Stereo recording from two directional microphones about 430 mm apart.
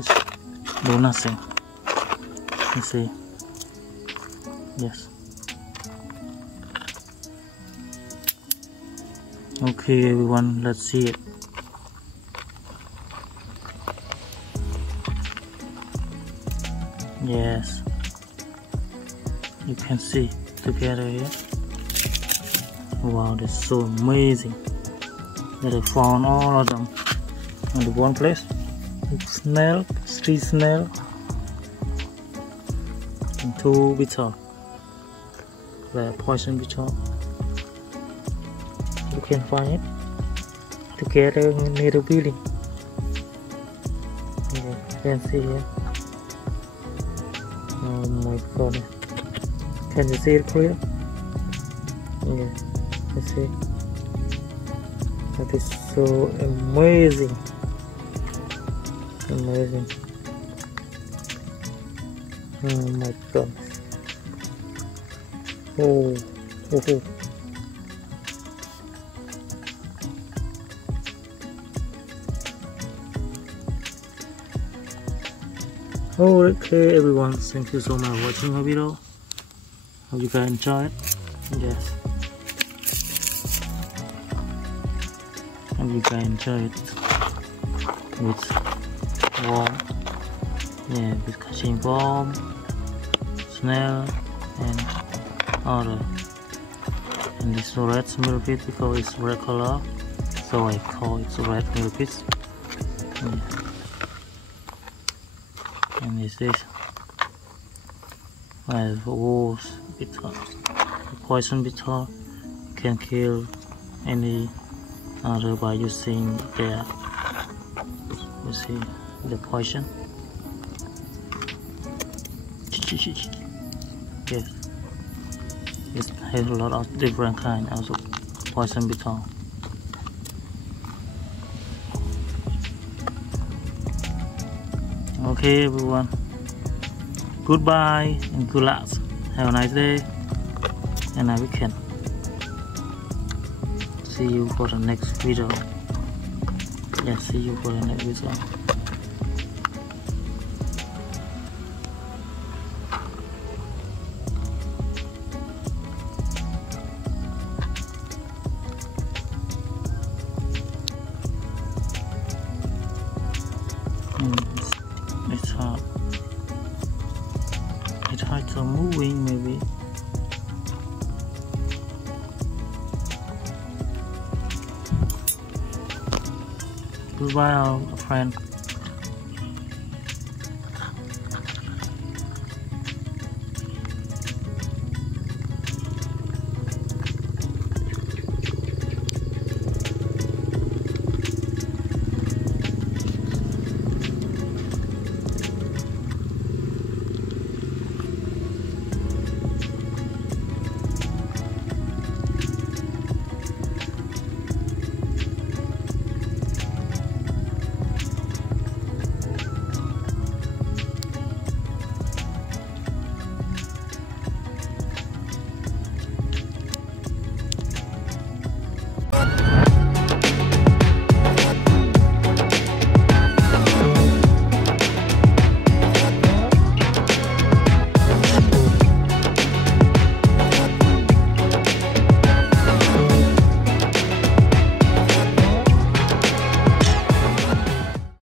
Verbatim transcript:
do nothing. You see, yes. Okay everyone, let's see it. Yes, you can see together here. Wow, that's so amazing that I found all of them in the one place. Snail, street snail, and two beetle, the poison beetle. You can find it together near the building. Okay, you can see here. Oh my god, can you see it clear? Yeah, you see, that is so amazing, amazing. Oh my god. Oh, oh, oh. Okay everyone, thank you so much for watching my video. Hope you guys enjoyed. Yes, hope you guys enjoyed with worm, yeah, with catching worm, snail, and other. And this red millipede, because it's red color, so I call it red millipede. Yeah. And this is five wolves beetle. The poison beetle can kill any other by using their, you see, the poison. Yes, it has a lot of different kind of poison beetle. Okay everyone, goodbye and good luck. Have a nice day and a weekend. See you for the next video. Yeah, see you for the next video. Mm, it's hard. It's hard to moving maybe. Goodbye, friend.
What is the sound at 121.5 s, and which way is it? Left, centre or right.
Music, centre.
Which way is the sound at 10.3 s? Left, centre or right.
Centre.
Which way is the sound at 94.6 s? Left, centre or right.
Centre.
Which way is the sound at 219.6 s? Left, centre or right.
Centre.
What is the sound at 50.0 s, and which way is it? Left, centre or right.
Speech, centre.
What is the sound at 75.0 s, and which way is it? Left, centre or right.
Music, centre.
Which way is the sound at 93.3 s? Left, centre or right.
Centre.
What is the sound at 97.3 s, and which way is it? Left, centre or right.
Speech, centre.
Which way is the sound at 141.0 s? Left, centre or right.
Centre.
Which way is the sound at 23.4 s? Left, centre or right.
Centre.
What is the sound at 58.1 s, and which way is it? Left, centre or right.
Music, centre.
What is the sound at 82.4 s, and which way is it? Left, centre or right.
Music, right.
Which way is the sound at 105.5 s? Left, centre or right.
Centre.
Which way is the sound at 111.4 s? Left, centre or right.
Centre.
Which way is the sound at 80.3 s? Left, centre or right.
Centre.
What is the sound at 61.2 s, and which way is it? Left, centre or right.
Music, centre.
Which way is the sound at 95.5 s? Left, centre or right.
Centre.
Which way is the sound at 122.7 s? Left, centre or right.
Centre.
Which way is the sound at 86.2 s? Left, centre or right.
Centre.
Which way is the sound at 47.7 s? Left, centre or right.
Centre.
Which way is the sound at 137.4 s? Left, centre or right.
Centre.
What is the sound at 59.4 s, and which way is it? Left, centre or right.
Speech, centre.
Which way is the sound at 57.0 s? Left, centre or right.
Centre.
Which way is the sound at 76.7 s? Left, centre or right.
Centre.